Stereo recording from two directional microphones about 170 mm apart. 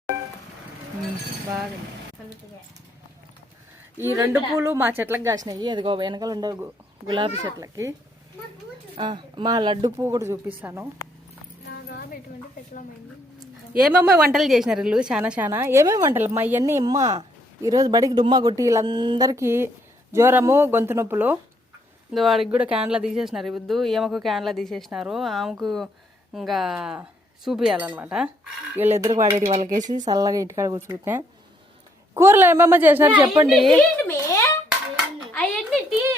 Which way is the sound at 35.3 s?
5° left (ahead or behind).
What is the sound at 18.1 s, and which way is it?
Speech, 25° right (ahead or behind).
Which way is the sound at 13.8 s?
10° right (ahead or behind).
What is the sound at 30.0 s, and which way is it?
Speech, 20° right (ahead or behind).